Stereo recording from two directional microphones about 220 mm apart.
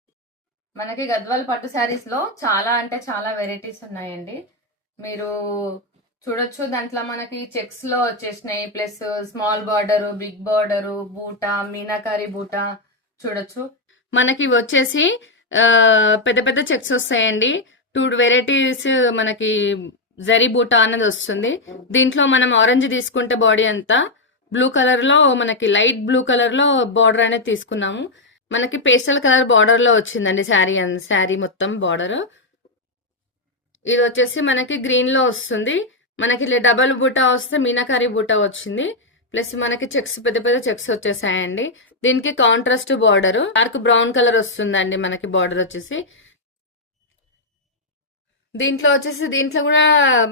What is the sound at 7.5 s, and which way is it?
A woman's voice, 15° left (ahead or behind).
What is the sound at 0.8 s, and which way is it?
A woman's voice, 15° left (ahead or behind).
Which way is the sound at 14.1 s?
60° left (ahead or behind).